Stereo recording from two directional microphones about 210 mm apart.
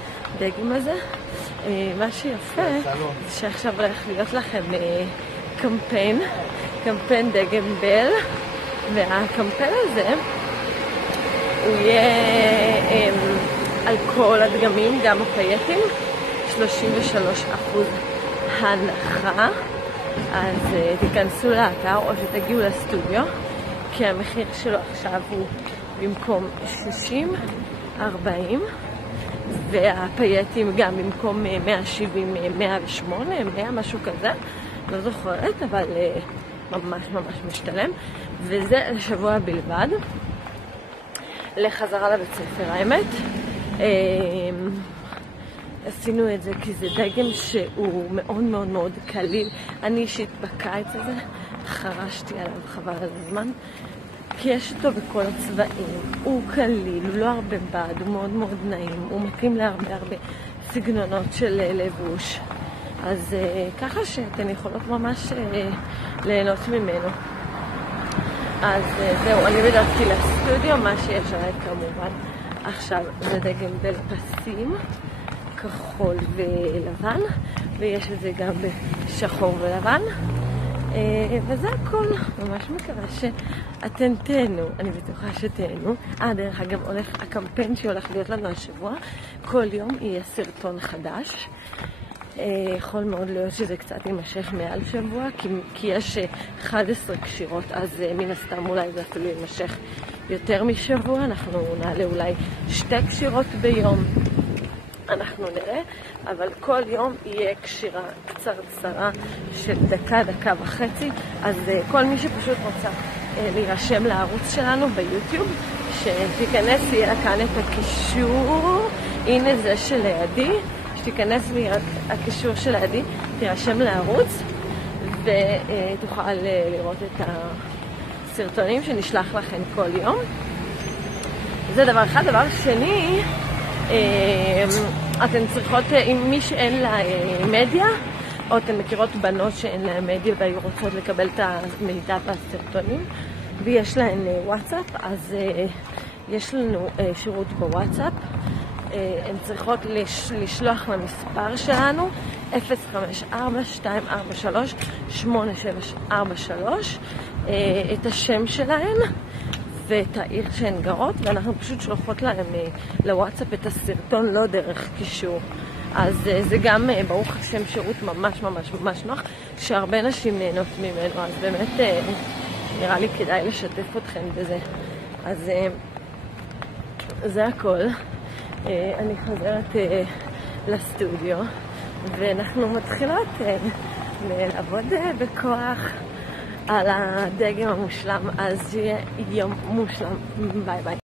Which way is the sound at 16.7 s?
Centre (ahead or behind).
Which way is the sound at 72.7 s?
Centre (ahead or behind).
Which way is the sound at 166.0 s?
Centre (ahead or behind).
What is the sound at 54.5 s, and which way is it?
A woman's voice, centre (ahead or behind).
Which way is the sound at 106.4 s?
5° left (ahead or behind).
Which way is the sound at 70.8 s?
Centre (ahead or behind).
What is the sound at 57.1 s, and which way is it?
A woman's voice, centre (ahead or behind).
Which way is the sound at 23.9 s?
Centre (ahead or behind).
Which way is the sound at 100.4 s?
Centre (ahead or behind).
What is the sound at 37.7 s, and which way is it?
Speech, centre (ahead or behind).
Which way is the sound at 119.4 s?
5° left (ahead or behind).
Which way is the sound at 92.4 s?
5° left (ahead or behind).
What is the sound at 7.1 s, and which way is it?
Speech, centre (ahead or behind).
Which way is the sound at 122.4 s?
Centre (ahead or behind).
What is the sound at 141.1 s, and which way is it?
Speech, 5° left (ahead or behind).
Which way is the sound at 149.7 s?
Centre (ahead or behind).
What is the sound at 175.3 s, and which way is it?
Speech, centre (ahead or behind).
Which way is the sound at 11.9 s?
Centre (ahead or behind).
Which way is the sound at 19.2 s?
Centre (ahead or behind).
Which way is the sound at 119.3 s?
Centre (ahead or behind).